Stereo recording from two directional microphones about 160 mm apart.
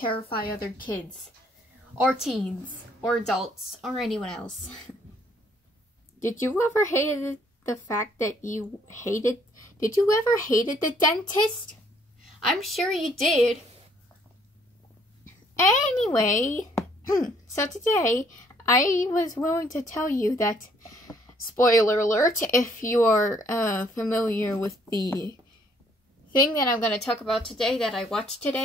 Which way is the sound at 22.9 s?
15° left (ahead or behind).